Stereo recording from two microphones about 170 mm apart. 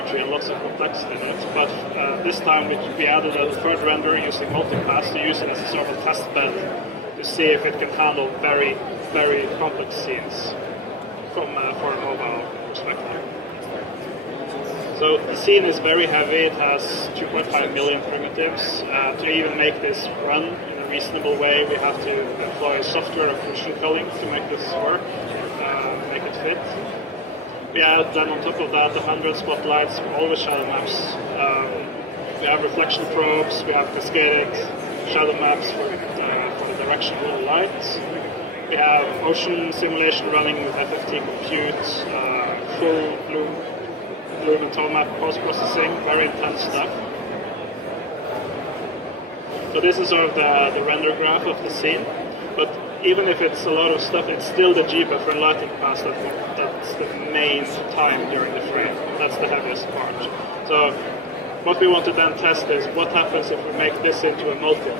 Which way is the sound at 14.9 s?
45° right (ahead or behind).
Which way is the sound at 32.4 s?
45° right (ahead or behind).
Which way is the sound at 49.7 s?
45° right (ahead or behind).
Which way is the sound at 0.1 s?
45° right (ahead or behind).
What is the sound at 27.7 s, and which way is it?
Speech, 45° right (ahead or behind).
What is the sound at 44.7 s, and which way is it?
Speech, 45° right (ahead or behind).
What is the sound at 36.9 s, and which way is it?
Speech, 45° right (ahead or behind).